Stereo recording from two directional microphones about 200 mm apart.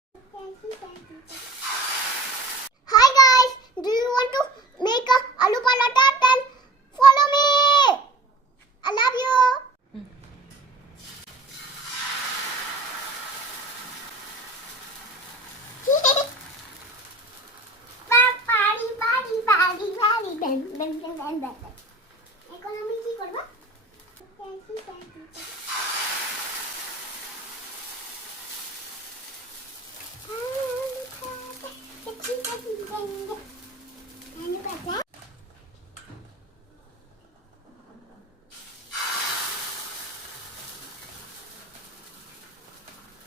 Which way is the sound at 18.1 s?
10° left (ahead or behind).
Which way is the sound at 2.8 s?
20° left (ahead or behind).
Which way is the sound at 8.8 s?
20° left (ahead or behind).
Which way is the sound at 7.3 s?
20° left (ahead or behind).